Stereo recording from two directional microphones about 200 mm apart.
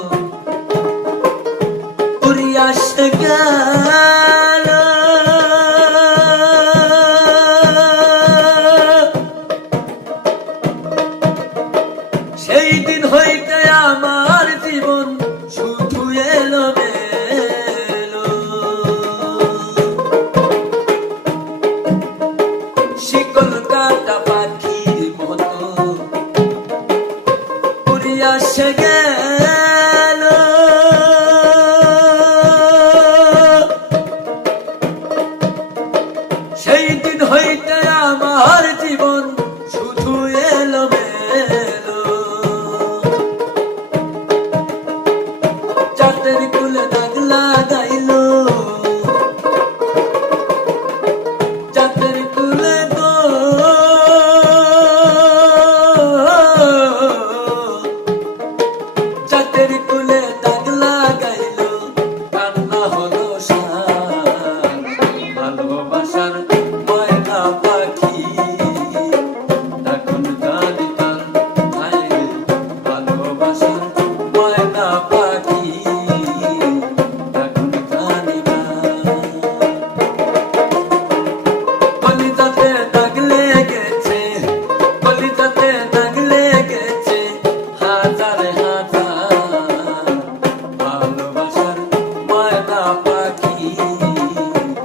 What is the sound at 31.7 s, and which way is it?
Music, 15° right (ahead or behind).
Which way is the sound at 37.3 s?
15° right (ahead or behind).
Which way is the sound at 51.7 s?
15° right (ahead or behind).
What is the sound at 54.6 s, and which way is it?
Music, 15° right (ahead or behind).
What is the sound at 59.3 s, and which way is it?
Music, 15° right (ahead or behind).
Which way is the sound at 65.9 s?
15° right (ahead or behind).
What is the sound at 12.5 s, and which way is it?
Music, 15° right (ahead or behind).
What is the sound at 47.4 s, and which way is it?
Music, 15° right (ahead or behind).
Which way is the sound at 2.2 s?
15° right (ahead or behind).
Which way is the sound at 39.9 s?
15° right (ahead or behind).